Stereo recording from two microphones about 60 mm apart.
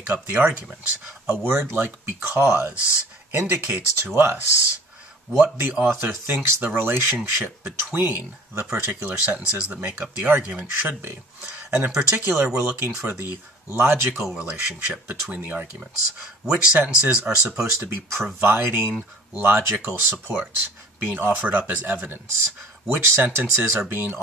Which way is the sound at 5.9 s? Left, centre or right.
Right.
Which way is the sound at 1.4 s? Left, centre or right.
Right.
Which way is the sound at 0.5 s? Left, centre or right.
Centre.